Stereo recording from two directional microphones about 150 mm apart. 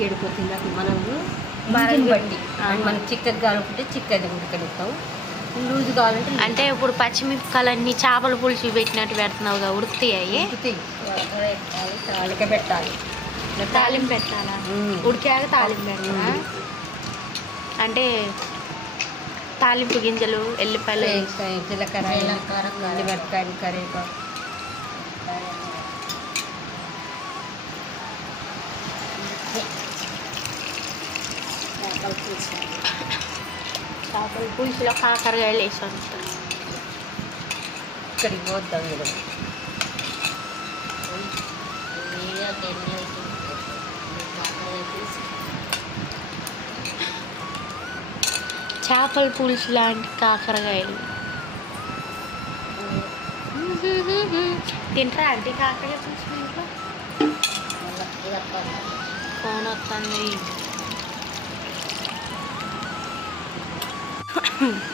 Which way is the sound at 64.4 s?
10° left (ahead or behind).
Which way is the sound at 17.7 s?
20° left (ahead or behind).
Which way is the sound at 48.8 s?
30° left (ahead or behind).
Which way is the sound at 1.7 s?
15° left (ahead or behind).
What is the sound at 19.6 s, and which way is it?
A woman's voice, 15° left (ahead or behind).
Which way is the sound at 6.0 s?
Centre (ahead or behind).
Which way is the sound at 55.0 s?
40° left (ahead or behind).